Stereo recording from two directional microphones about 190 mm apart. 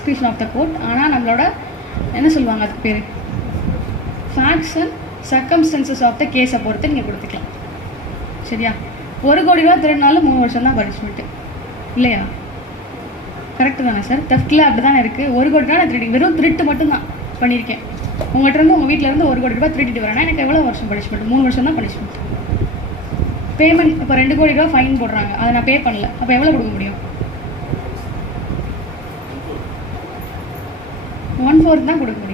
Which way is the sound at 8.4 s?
40° left (ahead or behind).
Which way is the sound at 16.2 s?
40° left (ahead or behind).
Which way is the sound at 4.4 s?
40° left (ahead or behind).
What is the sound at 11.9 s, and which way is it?
A woman's voice, 40° left (ahead or behind).